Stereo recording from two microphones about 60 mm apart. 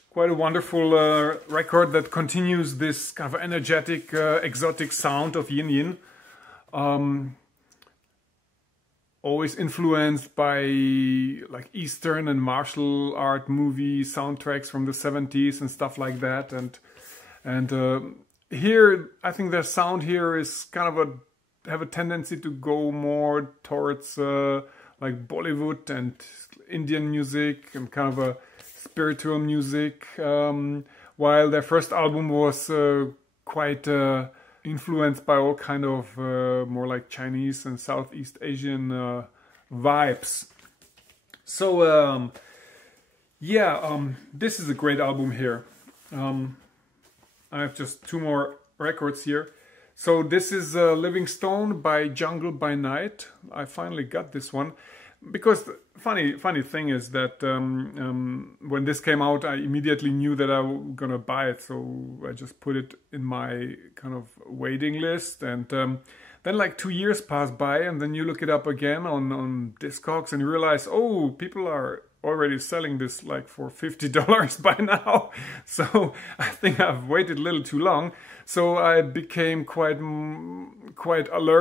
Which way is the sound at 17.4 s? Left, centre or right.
Left.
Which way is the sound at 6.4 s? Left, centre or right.
Left.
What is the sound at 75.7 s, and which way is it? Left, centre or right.
Speech, left.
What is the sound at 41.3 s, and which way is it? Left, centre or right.
Speech, left.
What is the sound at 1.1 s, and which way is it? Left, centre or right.
Speech, left.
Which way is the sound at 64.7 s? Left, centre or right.
Left.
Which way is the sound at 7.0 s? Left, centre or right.
Centre.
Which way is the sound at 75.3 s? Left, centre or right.
Centre.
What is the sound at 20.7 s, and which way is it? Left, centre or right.
Speech, left.